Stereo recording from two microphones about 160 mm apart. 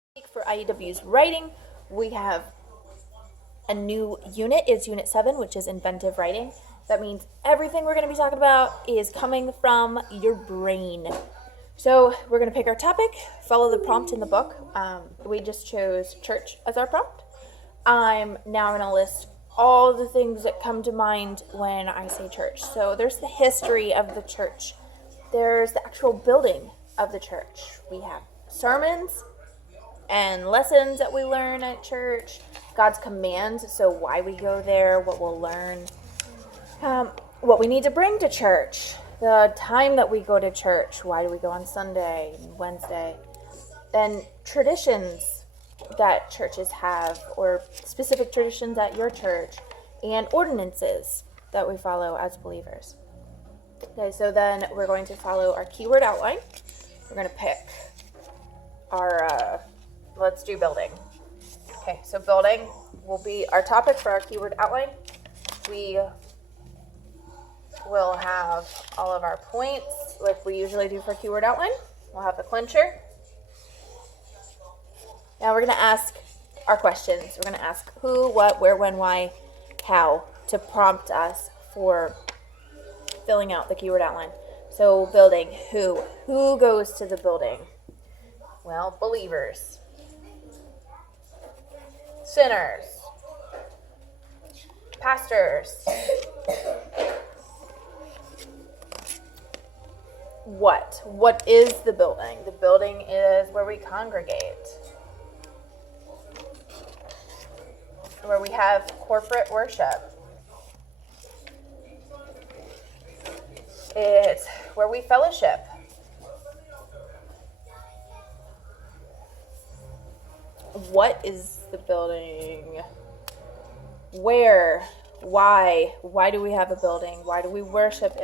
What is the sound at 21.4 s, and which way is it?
A woman's voice, 35° left (ahead or behind).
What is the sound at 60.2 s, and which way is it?
A woman's voice, 10° left (ahead or behind).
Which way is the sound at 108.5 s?
5° left (ahead or behind).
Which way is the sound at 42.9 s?
30° left (ahead or behind).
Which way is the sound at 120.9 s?
35° left (ahead or behind).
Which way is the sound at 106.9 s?
45° right (ahead or behind).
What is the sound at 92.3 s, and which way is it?
A woman's voice, 5° left (ahead or behind).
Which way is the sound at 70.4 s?
25° left (ahead or behind).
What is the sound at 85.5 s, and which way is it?
A woman's voice, 40° left (ahead or behind).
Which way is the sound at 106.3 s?
40° right (ahead or behind).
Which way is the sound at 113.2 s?
45° right (ahead or behind).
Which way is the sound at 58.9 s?
30° left (ahead or behind).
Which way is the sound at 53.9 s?
25° left (ahead or behind).